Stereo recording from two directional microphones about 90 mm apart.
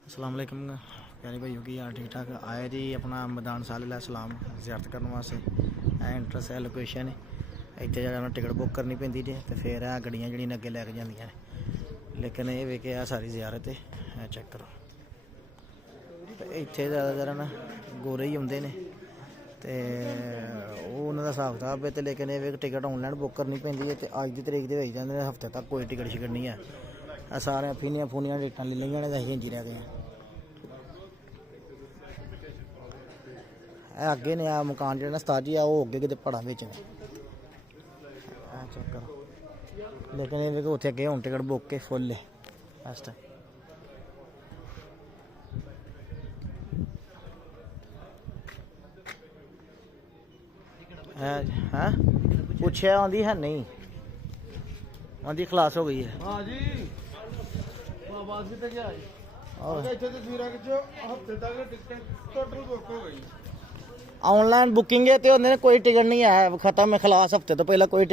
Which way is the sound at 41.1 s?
25° right (ahead or behind).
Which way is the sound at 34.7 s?
35° right (ahead or behind).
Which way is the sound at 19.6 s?
15° right (ahead or behind).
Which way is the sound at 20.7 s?
30° right (ahead or behind).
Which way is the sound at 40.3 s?
90° right.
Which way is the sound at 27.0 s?
30° right (ahead or behind).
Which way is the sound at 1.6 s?
5° left (ahead or behind).